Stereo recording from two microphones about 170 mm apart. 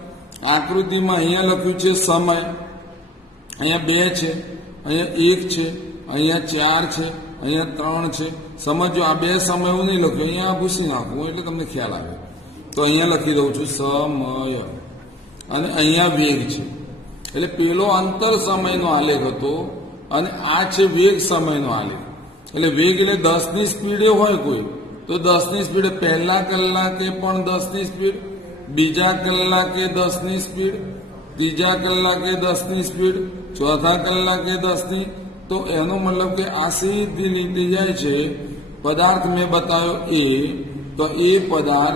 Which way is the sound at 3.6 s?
35° left (ahead or behind).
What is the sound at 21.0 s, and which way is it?
A man's voice, 35° left (ahead or behind).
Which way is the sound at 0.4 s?
35° left (ahead or behind).